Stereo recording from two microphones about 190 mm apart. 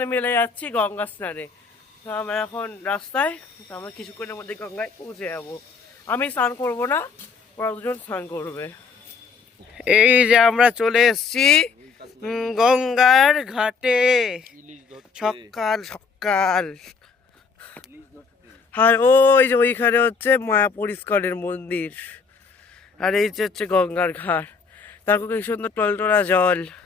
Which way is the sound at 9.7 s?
5° right (ahead or behind).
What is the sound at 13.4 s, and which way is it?
Speech, 5° right (ahead or behind).